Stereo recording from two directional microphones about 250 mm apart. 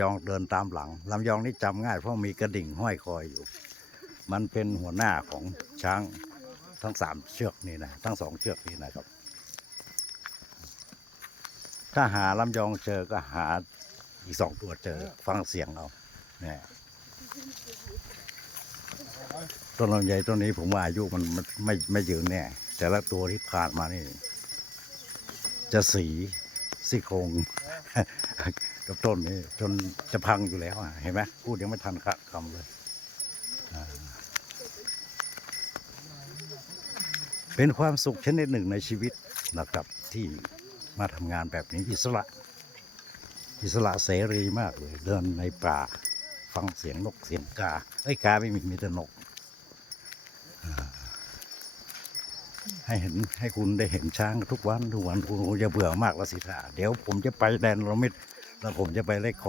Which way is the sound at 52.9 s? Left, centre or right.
Centre.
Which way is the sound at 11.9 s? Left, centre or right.
Centre.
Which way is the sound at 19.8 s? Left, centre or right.
Centre.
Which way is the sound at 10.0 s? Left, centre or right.
Right.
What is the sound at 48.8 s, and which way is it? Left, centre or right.
Jingle bell, centre.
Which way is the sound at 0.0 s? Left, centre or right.
Centre.